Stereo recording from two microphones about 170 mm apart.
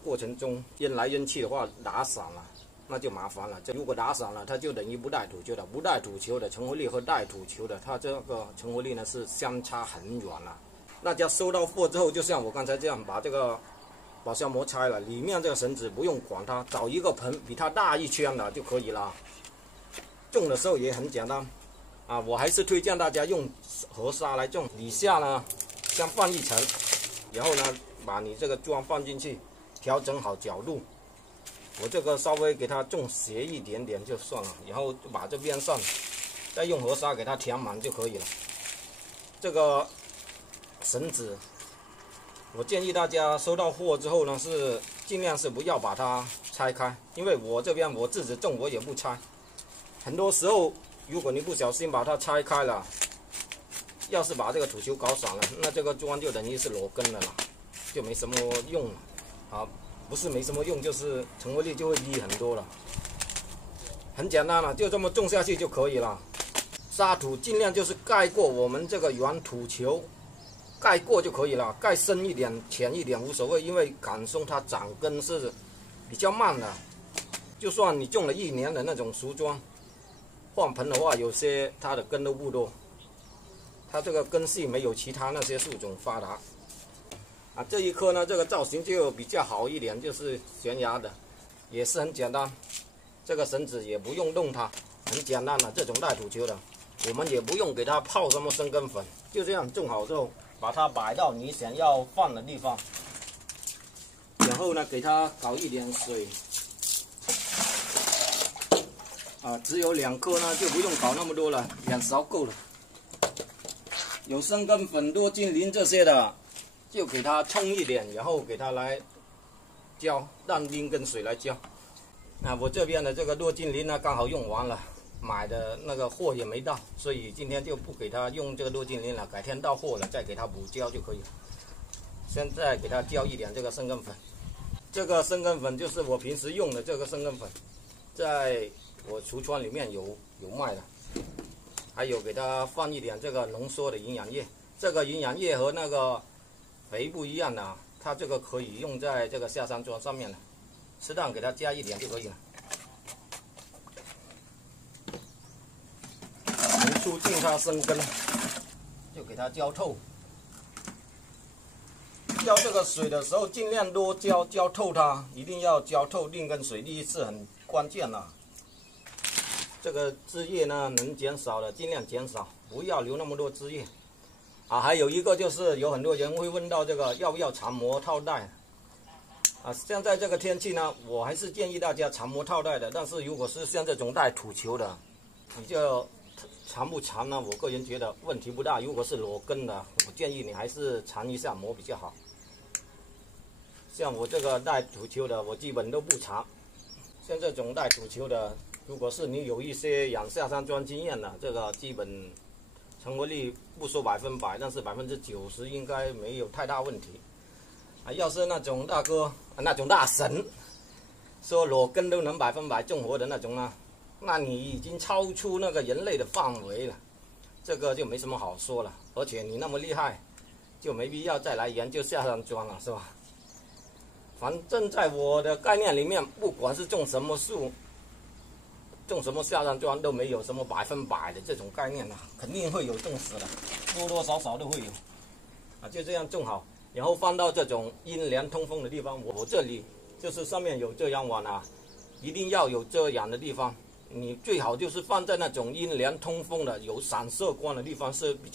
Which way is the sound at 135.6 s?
10° left (ahead or behind).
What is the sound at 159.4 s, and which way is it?
Speech, centre (ahead or behind).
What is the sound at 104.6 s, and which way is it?
Speech, 15° left (ahead or behind).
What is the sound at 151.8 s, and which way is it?
Speech, centre (ahead or behind).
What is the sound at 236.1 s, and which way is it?
A man's voice, 5° left (ahead or behind).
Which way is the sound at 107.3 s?
Centre (ahead or behind).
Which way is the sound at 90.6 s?
10° left (ahead or behind).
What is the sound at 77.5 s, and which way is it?
Speech, 10° left (ahead or behind).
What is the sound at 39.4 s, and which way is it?
Speech, 5° left (ahead or behind).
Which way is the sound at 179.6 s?
5° left (ahead or behind).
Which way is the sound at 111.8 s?
20° left (ahead or behind).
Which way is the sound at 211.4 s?
5° left (ahead or behind).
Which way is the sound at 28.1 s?
10° left (ahead or behind).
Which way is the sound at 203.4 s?
10° left (ahead or behind).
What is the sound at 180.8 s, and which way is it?
Speech, 5° left (ahead or behind).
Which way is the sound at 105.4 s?
35° left (ahead or behind).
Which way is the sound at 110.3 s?
Centre (ahead or behind).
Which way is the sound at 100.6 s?
Centre (ahead or behind).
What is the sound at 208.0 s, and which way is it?
A man's voice, 5° left (ahead or behind).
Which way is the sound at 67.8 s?
5° left (ahead or behind).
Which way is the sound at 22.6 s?
10° left (ahead or behind).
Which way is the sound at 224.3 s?
5° left (ahead or behind).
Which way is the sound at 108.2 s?
30° left (ahead or behind).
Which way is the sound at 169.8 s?
10° left (ahead or behind).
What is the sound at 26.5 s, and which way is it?
Speech, 5° right (ahead or behind).